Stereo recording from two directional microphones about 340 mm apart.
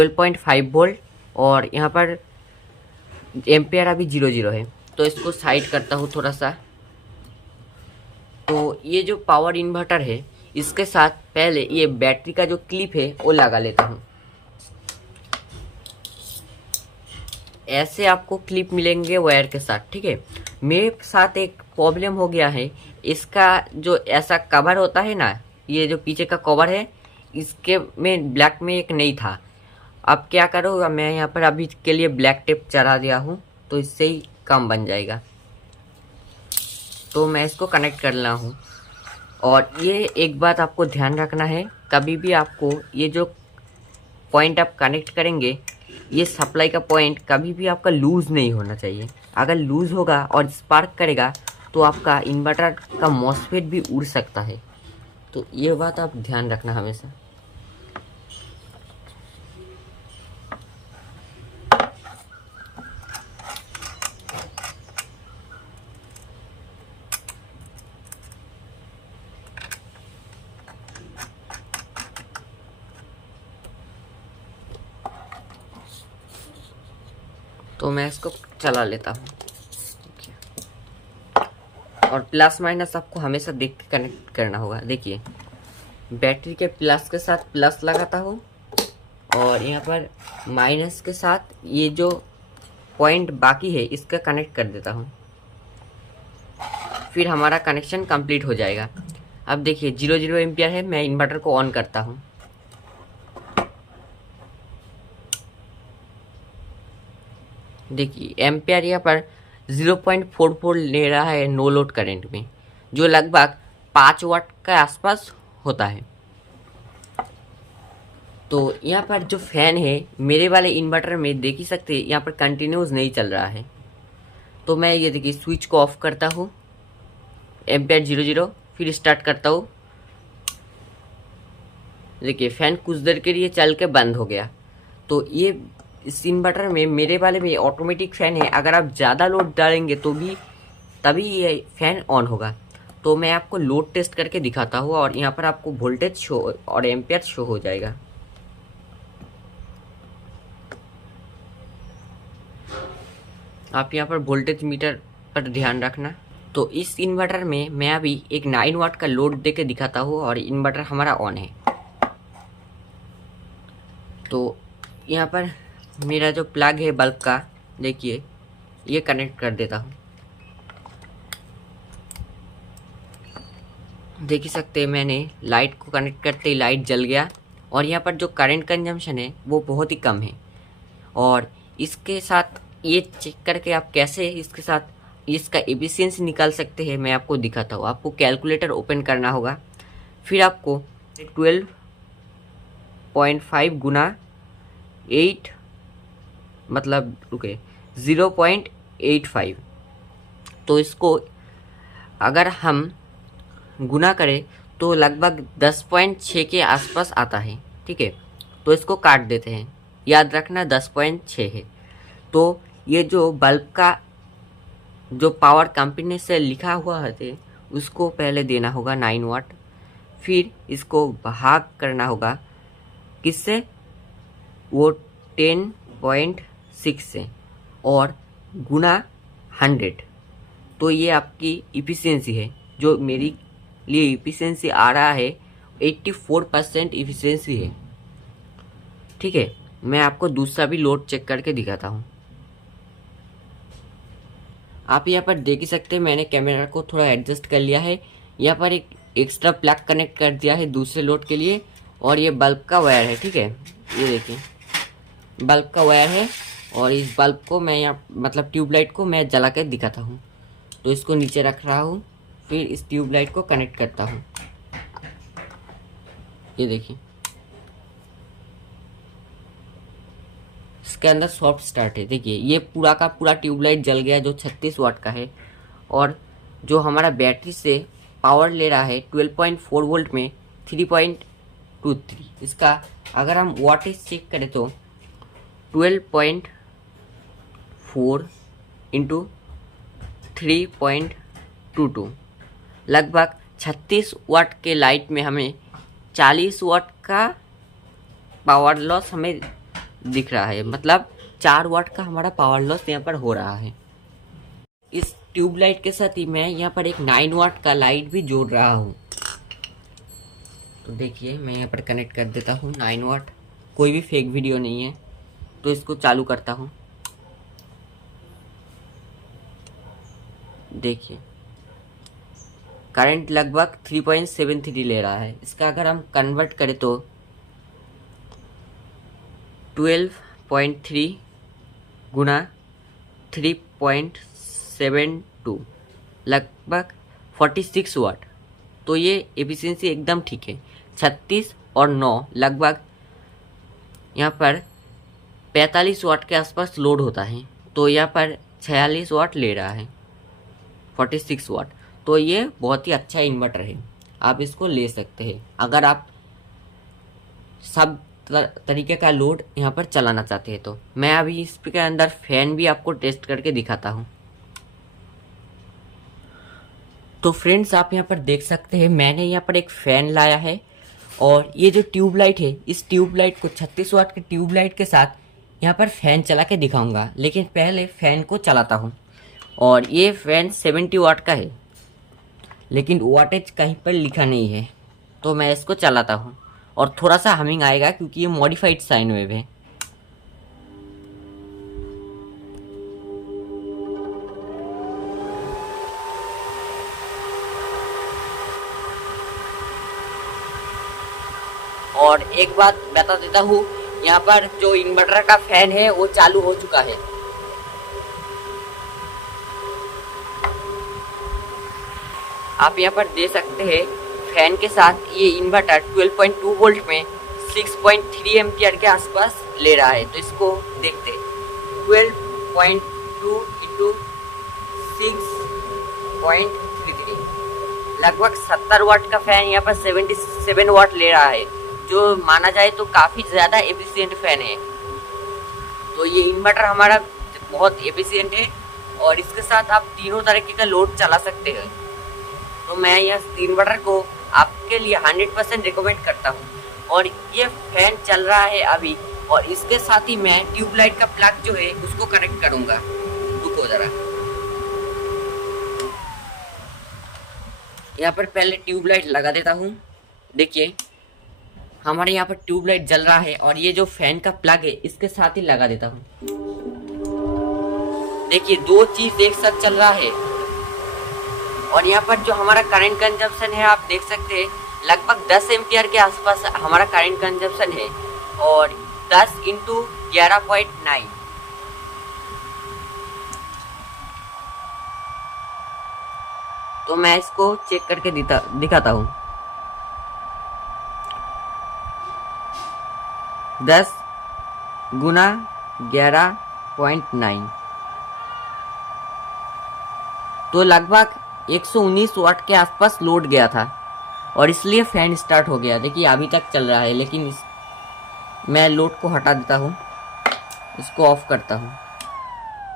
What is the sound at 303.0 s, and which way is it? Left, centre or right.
Speech, centre.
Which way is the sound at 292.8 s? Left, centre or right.
Centre.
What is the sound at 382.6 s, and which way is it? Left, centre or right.
Speech, right.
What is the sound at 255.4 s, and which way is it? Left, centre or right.
Speech, centre.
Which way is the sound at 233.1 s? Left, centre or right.
Centre.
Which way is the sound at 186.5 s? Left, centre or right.
Centre.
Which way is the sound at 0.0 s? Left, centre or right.
Centre.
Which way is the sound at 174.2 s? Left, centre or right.
Centre.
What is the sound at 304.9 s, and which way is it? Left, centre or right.
Speech, centre.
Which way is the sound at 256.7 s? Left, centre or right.
Centre.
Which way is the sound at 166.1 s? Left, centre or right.
Centre.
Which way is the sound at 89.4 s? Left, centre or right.
Left.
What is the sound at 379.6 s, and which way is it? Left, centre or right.
Speech, centre.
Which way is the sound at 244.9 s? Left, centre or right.
Centre.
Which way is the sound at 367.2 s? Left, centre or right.
Centre.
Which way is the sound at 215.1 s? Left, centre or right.
Centre.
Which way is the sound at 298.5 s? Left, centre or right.
Centre.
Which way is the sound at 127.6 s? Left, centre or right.
Centre.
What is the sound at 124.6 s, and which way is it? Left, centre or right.
Speech, centre.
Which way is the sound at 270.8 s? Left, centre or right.
Centre.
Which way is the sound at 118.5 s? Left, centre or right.
Centre.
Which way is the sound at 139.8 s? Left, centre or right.
Centre.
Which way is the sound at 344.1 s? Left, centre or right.
Centre.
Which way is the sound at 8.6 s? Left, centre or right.
Centre.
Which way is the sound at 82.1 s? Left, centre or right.
Centre.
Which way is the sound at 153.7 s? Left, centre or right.
Centre.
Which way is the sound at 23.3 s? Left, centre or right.
Centre.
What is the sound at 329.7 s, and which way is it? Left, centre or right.
Speech, centre.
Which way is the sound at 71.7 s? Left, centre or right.
Centre.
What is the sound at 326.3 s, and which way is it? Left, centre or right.
Speech, centre.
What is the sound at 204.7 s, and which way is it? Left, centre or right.
Speech, centre.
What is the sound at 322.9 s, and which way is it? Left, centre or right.
Speech, centre.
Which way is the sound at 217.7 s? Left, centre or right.
Centre.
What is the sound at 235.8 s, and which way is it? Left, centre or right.
Speech, centre.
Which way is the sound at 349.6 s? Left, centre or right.
Centre.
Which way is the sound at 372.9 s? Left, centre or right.
Centre.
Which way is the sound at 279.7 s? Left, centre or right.
Centre.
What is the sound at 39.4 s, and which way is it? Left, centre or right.
Speech, centre.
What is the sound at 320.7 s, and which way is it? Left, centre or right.
Speech, centre.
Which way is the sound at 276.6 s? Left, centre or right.
Centre.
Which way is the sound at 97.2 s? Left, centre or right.
Centre.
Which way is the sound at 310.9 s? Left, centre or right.
Right.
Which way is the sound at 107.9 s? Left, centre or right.
Centre.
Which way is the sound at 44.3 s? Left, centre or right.
Centre.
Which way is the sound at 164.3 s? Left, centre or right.
Centre.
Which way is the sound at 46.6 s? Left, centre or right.
Centre.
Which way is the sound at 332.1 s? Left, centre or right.
Centre.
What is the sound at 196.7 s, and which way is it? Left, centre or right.
A man's voice, centre.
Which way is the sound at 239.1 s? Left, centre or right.
Centre.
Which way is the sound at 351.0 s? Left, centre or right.
Centre.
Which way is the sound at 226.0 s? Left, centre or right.
Centre.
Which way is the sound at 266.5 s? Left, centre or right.
Centre.